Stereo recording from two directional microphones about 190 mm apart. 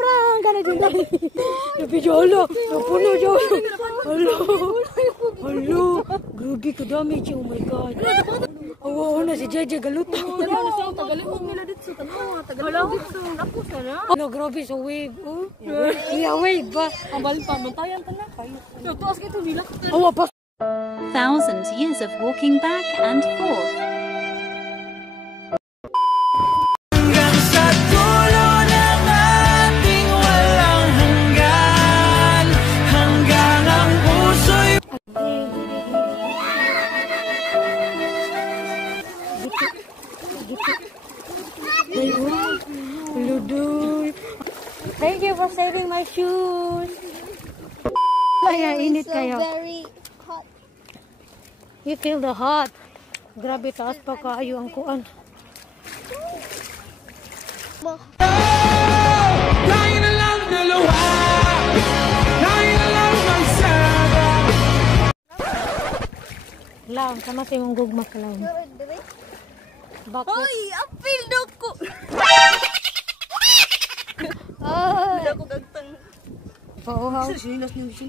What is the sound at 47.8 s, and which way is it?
Beep, centre (ahead or behind).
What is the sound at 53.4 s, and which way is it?
Speech, 20° left (ahead or behind).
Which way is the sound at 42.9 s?
Centre (ahead or behind).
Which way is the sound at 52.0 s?
5° right (ahead or behind).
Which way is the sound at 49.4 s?
25° right (ahead or behind).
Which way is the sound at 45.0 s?
10° right (ahead or behind).